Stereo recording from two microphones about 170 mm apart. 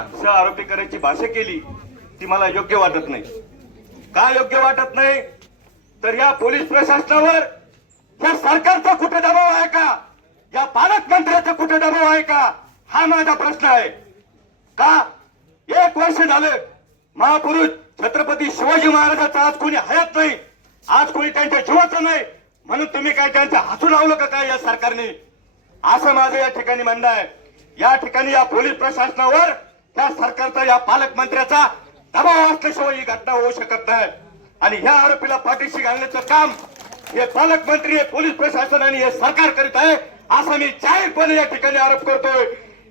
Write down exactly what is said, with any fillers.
सह आरोपी करायची भाषा केली ती मला योग्य वाटत नाही. का योग्य वाटत नाही तर या पोलीस प्रशासनावर या सरकारचा कुठे दबाव आहे का, या पालकमंत्र्याचा कुठे दबाव आहे का, हा माझा प्रश्न आहे. का एक वर्ष झालं महापुरुष छत्रपती शिवाजी महाराजांचा आज कोणी हयात नाही, आज कोणी त्यांच्या जीवाचं नाही, म्हणून तुम्ही काय त्यांचं हसू लावलं का काय या सरकारने, असं माझं या ठिकाणी म्हणणं आहे. या ठिकाणी या पोलीस प्रशासनावर त्या सरकारचा या पालकमंत्र्याचा दबाव असल्याशिवाय ही घटना होऊ शकत नाही. आणि ह्या आरोपीला पाठीशी घालण्याचं काम हे पालकमंत्री, हे पोलीस प्रशासन आणि हे सरकार करीत आहे, असा मी जाहीरपणे या ठिकाणी आरोप करतोय.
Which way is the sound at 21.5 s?
45° left (ahead or behind).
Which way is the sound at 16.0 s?
40° left (ahead or behind).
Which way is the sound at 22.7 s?
50° left (ahead or behind).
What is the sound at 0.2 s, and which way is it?
A man's voice, 45° left (ahead or behind).